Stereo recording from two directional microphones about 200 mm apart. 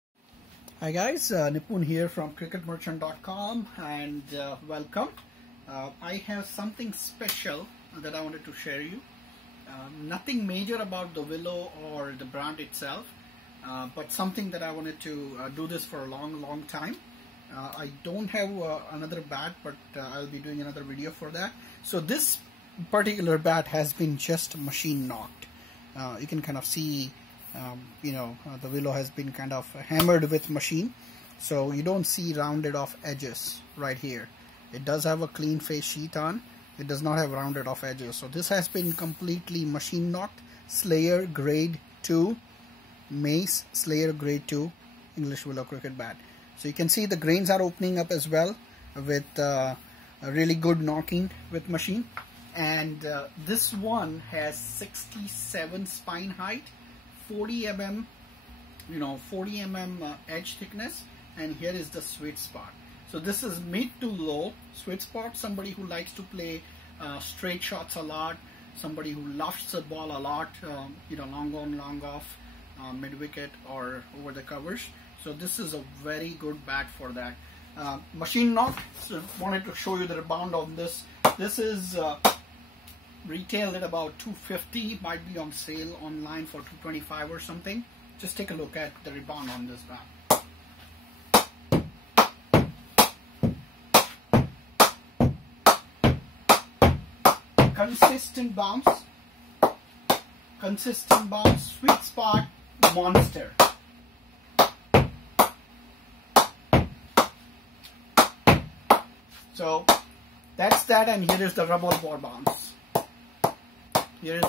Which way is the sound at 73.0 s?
10° left (ahead or behind).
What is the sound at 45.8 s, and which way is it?
Speech, 15° left (ahead or behind).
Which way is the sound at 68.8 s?
5° left (ahead or behind).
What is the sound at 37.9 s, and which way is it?
Speech, centre (ahead or behind).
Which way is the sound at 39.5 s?
15° left (ahead or behind).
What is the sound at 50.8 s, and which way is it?
Speech, 15° left (ahead or behind).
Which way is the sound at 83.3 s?
10° left (ahead or behind).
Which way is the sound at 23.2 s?
10° left (ahead or behind).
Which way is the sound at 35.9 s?
15° left (ahead or behind).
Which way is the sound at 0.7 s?
Centre (ahead or behind).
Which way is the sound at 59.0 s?
10° left (ahead or behind).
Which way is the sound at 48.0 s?
Centre (ahead or behind).